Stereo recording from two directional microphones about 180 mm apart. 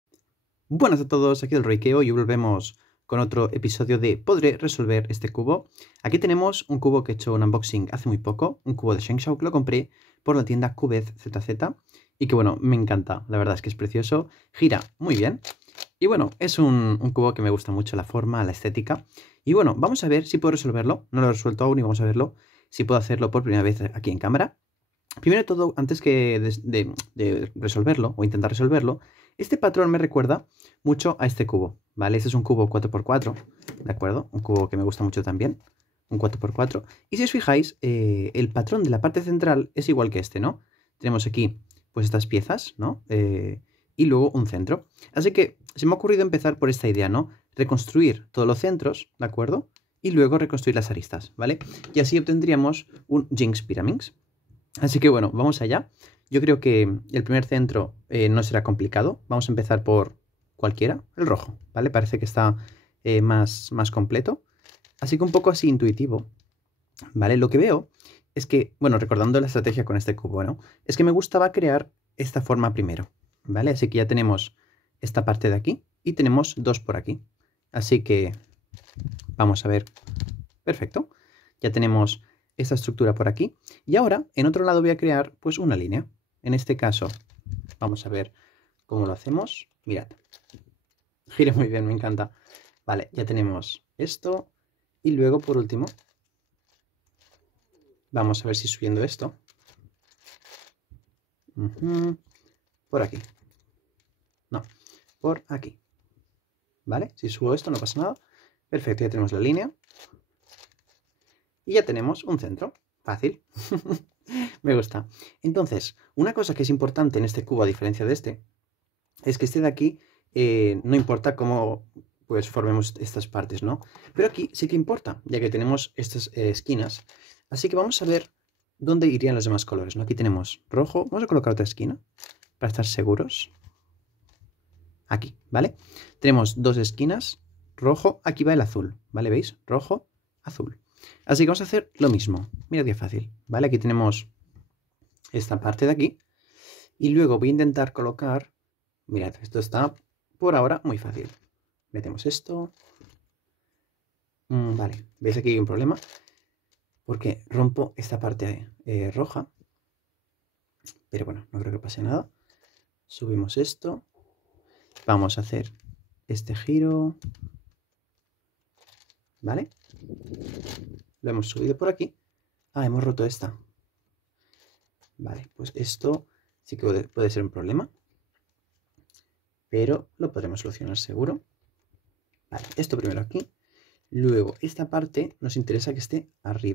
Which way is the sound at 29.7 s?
5° left (ahead or behind).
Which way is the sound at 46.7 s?
20° left (ahead or behind).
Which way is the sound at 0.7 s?
15° left (ahead or behind).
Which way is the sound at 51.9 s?
25° left (ahead or behind).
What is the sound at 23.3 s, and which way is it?
Speech, 20° left (ahead or behind).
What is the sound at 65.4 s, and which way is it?
Speech, 20° left (ahead or behind).